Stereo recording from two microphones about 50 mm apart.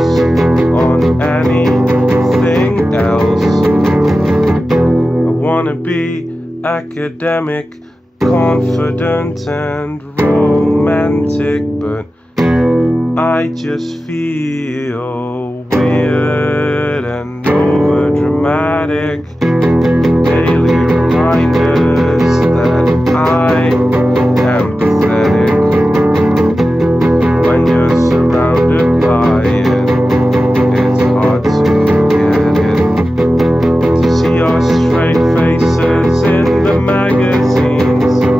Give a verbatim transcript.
on anything else. I wanna be academic, confident and romantic, but I just feel weird and overdramatic. Daily reminders that I am pathetic when you're surrounded by it. It's hard to forget it. To see our straight faces in the magazines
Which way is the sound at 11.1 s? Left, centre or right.
Left.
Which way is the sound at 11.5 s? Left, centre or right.
Centre.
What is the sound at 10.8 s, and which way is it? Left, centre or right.
Music, left.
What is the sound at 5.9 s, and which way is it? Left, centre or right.
Speech, centre.